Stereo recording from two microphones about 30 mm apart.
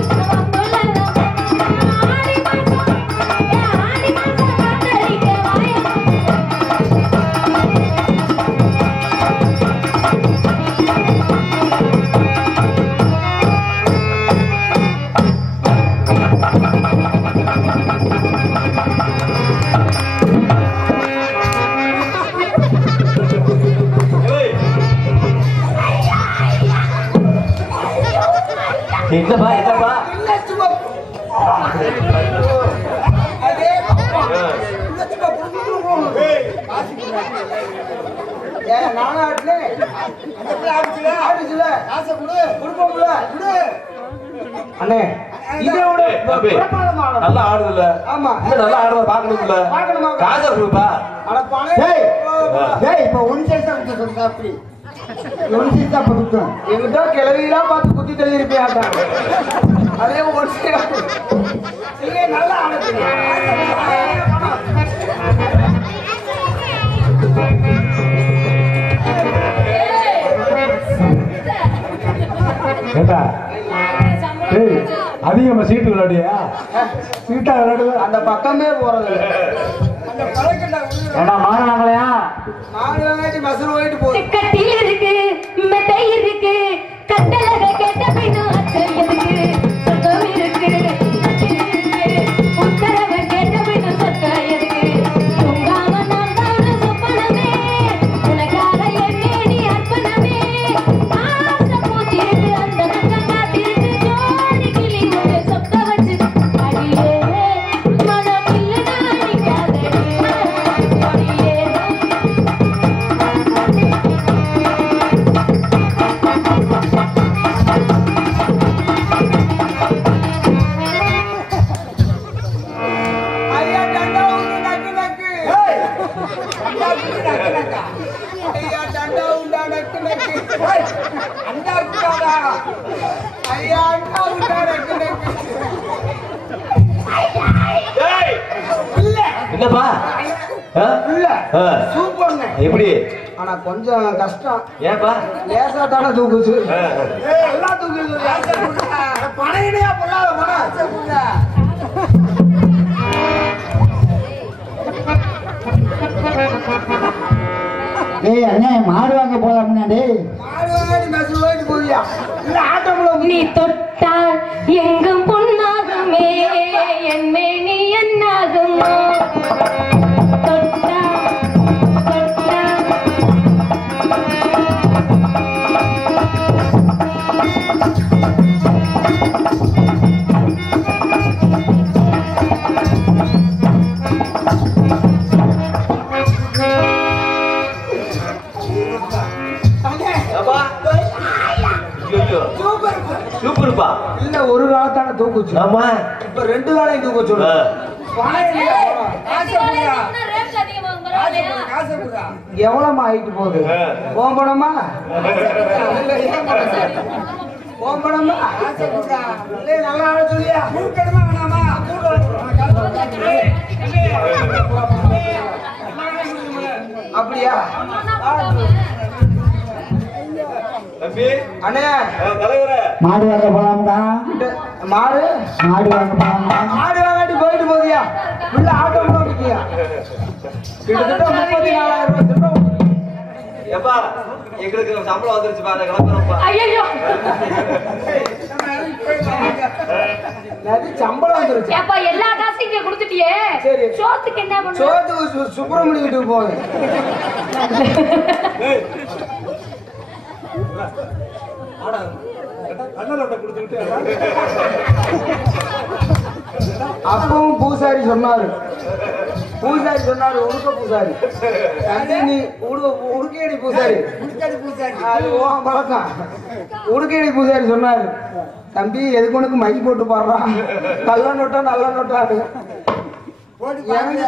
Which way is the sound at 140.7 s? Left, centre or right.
Left.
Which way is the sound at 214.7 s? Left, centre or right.
Centre.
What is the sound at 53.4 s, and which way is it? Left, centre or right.
Speech, centre.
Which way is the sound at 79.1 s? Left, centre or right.
Centre.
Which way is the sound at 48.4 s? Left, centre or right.
Centre.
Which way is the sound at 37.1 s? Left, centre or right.
Left.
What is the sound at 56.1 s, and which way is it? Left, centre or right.
Speech, left.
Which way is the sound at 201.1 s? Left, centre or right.
Centre.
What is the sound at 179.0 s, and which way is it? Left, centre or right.
Music, centre.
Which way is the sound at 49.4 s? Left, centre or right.
Left.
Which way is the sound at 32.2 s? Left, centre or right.
Centre.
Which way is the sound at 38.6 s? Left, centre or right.
Centre.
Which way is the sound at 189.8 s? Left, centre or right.
Centre.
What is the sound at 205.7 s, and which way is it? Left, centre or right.
Chatter, centre.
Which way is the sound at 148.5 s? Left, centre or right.
Left.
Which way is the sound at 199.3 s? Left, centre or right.
Centre.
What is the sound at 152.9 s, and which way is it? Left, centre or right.
Music, left.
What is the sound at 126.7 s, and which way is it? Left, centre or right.
Chatter, left.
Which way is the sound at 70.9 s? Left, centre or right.
Centre.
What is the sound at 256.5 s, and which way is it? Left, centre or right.
Chatter, centre.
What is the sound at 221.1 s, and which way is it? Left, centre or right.
A man's voice, centre.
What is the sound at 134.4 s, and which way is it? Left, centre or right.
Chatter, centre.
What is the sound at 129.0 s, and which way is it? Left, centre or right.
Chatter, centre.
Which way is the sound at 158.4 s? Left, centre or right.
Left.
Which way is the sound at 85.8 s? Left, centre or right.
Left.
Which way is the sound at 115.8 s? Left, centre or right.
Centre.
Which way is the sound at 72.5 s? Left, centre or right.
Left.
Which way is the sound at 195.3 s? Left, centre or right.
Left.